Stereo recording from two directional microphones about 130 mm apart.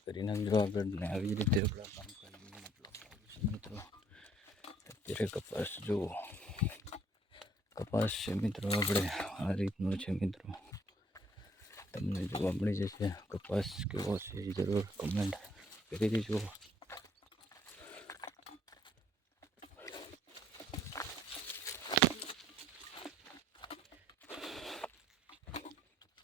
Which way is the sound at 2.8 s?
30° left (ahead or behind).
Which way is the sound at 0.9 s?
10° left (ahead or behind).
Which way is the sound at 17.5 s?
15° left (ahead or behind).